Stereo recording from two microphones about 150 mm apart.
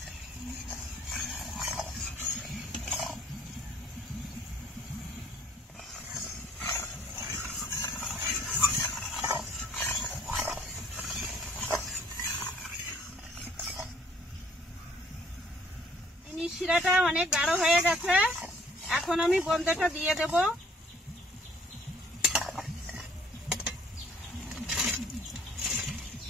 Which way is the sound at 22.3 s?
Centre (ahead or behind).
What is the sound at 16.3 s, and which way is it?
Speech, 5° right (ahead or behind).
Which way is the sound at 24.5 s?
Centre (ahead or behind).